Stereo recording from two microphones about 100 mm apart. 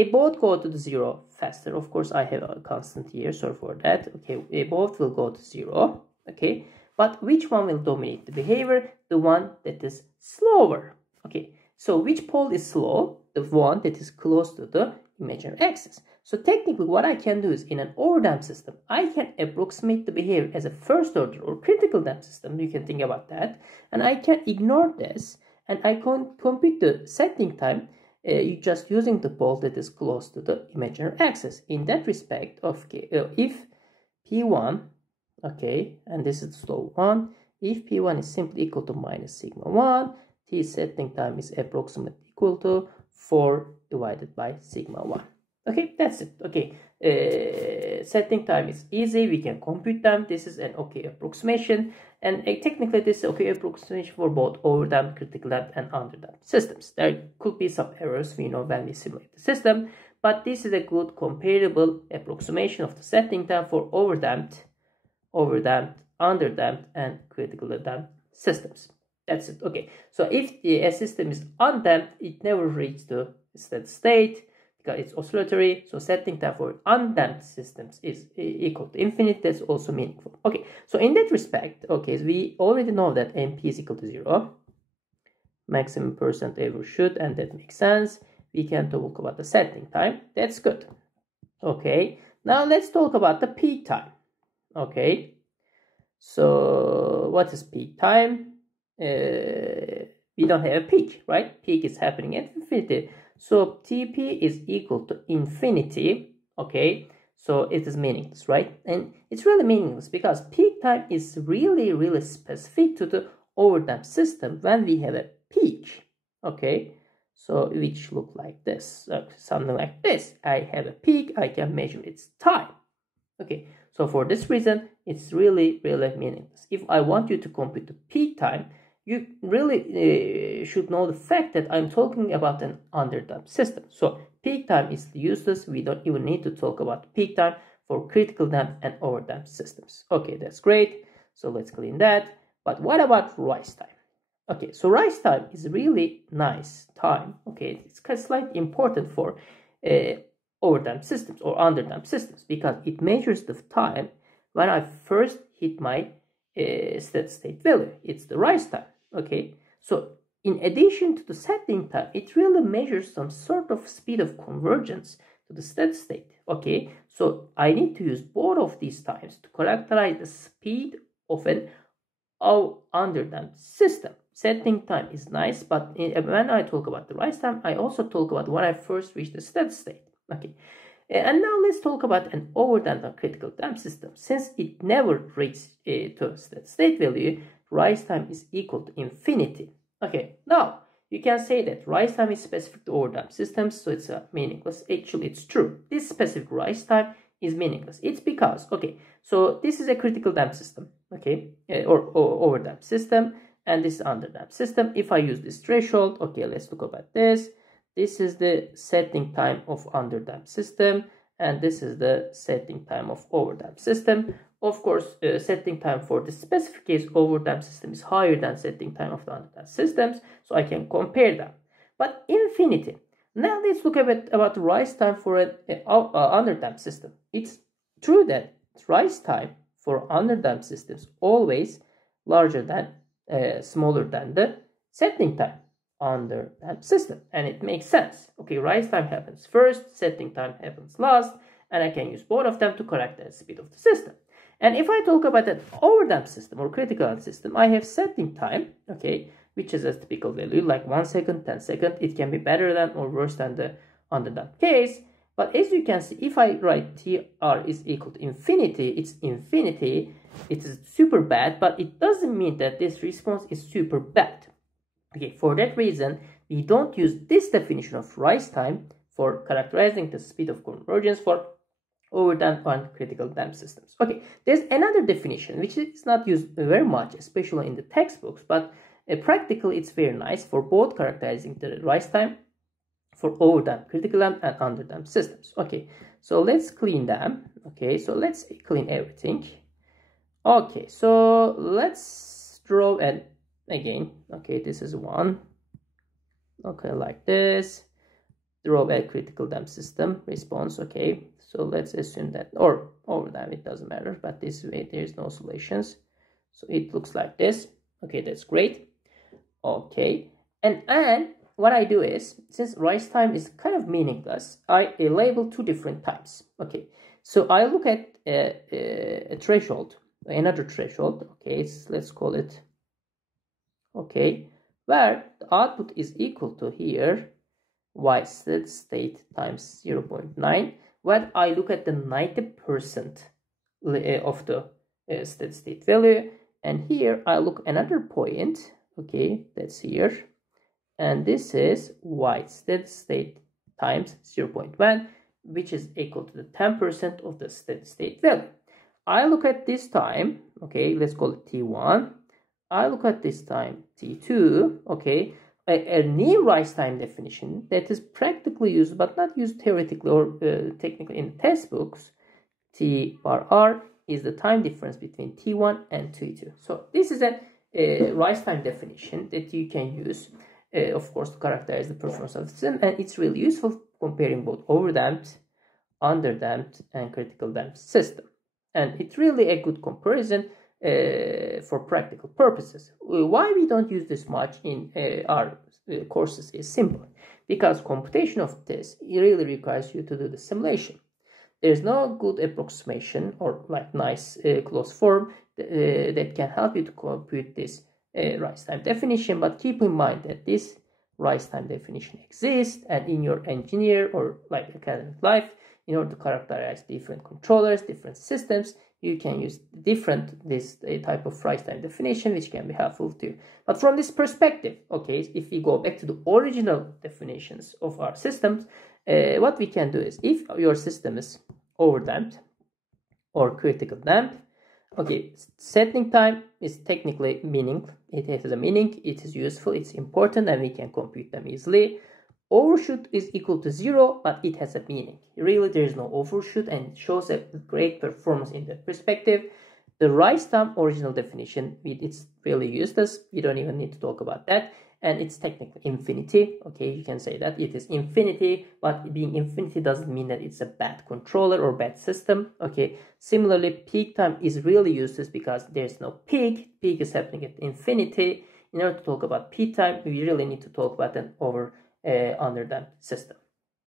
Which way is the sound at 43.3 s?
55° right (ahead or behind).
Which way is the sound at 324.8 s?
40° right (ahead or behind).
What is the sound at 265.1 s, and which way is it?
Speech, 25° right (ahead or behind).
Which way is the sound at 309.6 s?
40° right (ahead or behind).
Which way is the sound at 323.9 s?
40° right (ahead or behind).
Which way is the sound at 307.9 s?
65° right (ahead or behind).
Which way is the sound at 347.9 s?
30° right (ahead or behind).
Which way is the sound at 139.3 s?
25° right (ahead or behind).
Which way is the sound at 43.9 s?
35° right (ahead or behind).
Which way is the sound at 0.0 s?
30° right (ahead or behind).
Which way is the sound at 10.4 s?
5° right (ahead or behind).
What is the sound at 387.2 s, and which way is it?
Speech, 15° right (ahead or behind).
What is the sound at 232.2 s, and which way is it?
Speech, 35° right (ahead or behind).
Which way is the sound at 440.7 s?
35° right (ahead or behind).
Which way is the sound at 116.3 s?
35° right (ahead or behind).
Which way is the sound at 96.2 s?
35° right (ahead or behind).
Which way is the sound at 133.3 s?
Centre (ahead or behind).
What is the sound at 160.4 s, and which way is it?
Speech, 30° right (ahead or behind).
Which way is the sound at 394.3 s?
30° right (ahead or behind).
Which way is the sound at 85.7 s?
30° right (ahead or behind).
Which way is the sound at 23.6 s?
35° right (ahead or behind).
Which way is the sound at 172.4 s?
20° right (ahead or behind).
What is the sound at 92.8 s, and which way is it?
Speech, 30° right (ahead or behind).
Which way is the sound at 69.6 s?
25° right (ahead or behind).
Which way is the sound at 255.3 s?
25° right (ahead or behind).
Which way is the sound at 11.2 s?
20° right (ahead or behind).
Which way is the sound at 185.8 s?
25° right (ahead or behind).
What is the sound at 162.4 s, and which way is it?
Speech, 20° right (ahead or behind).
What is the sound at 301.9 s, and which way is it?
Speech, 35° right (ahead or behind).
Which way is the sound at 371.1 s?
30° right (ahead or behind).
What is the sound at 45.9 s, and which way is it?
A woman's voice, 25° right (ahead or behind).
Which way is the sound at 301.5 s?
35° right (ahead or behind).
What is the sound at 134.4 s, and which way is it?
Speech, 25° right (ahead or behind).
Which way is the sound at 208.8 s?
35° right (ahead or behind).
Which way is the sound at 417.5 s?
20° right (ahead or behind).